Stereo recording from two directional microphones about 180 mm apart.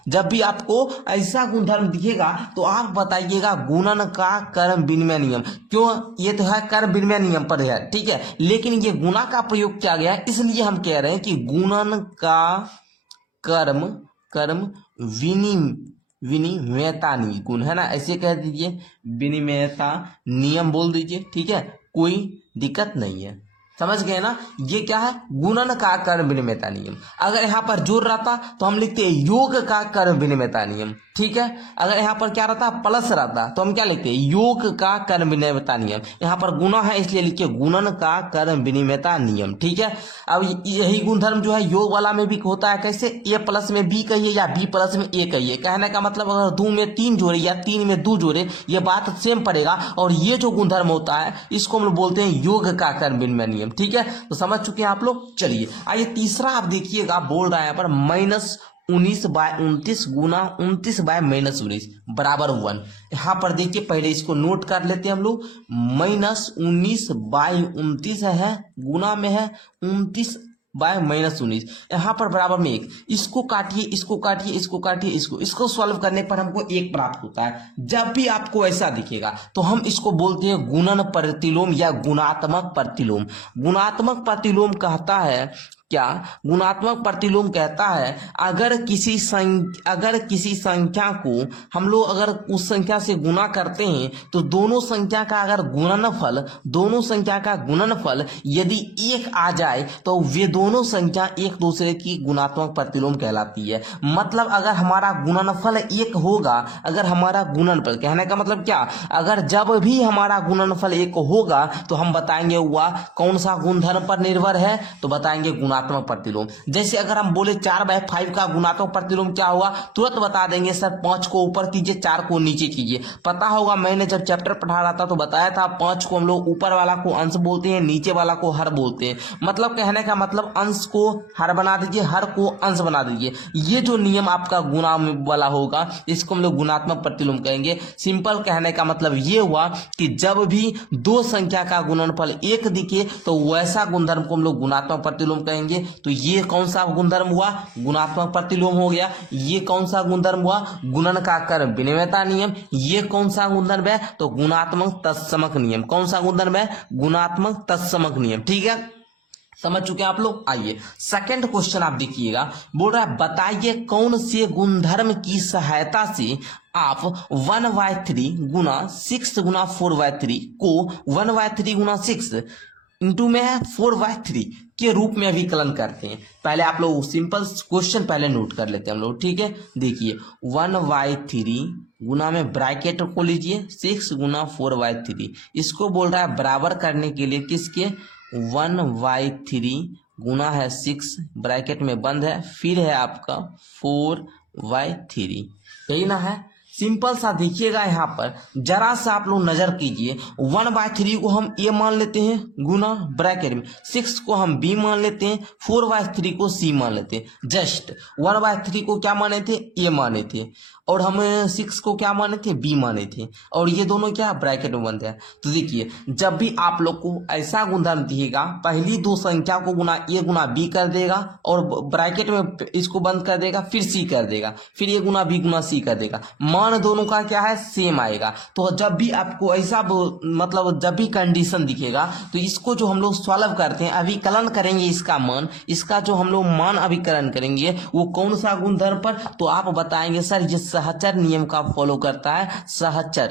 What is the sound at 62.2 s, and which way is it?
Speech, 25° right (ahead or behind).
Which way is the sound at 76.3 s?
40° right (ahead or behind).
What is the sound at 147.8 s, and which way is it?
A man's voice, 30° right (ahead or behind).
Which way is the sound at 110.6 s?
20° right (ahead or behind).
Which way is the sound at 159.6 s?
35° right (ahead or behind).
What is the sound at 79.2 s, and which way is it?
A man's voice, 20° right (ahead or behind).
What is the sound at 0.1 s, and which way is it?
Speech, 30° right (ahead or behind).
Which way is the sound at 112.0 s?
30° right (ahead or behind).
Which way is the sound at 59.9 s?
50° right (ahead or behind).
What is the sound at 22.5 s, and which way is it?
A man's voice, 25° right (ahead or behind).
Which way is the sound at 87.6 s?
25° right (ahead or behind).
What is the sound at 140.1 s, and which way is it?
A man's voice, 35° right (ahead or behind).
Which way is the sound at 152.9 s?
45° right (ahead or behind).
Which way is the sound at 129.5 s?
25° right (ahead or behind).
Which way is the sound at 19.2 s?
40° right (ahead or behind).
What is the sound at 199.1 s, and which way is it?
A man's voice, 25° right (ahead or behind).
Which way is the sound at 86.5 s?
35° right (ahead or behind).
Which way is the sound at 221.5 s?
25° right (ahead or behind).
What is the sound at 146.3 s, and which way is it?
A man's voice, 45° right (ahead or behind).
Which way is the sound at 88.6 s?
35° right (ahead or behind).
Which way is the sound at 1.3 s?
45° right (ahead or behind).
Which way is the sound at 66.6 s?
30° right (ahead or behind).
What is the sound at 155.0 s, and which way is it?
A man's voice, 45° right (ahead or behind).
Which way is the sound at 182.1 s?
40° right (ahead or behind).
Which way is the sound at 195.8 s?
20° right (ahead or behind).